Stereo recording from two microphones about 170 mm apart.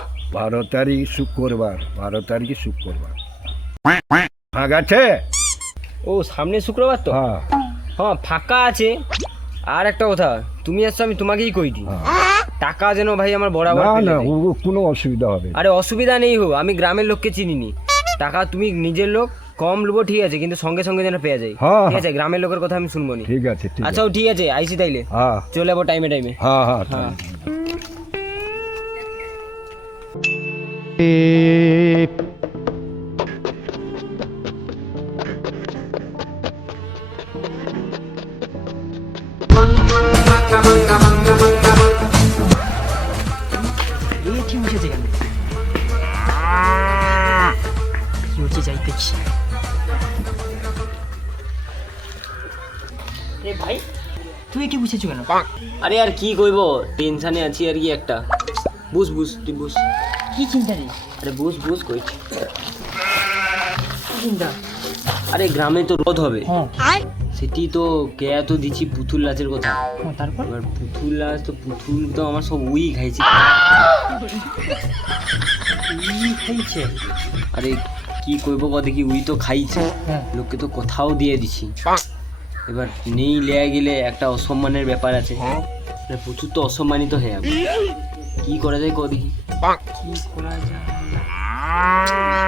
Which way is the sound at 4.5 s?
10° right (ahead or behind).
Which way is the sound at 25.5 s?
20° right (ahead or behind).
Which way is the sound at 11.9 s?
Centre (ahead or behind).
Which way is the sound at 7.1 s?
10° left (ahead or behind).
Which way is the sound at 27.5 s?
15° right (ahead or behind).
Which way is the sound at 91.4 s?
Centre (ahead or behind).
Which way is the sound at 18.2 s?
10° right (ahead or behind).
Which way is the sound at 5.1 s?
Centre (ahead or behind).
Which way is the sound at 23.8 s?
20° right (ahead or behind).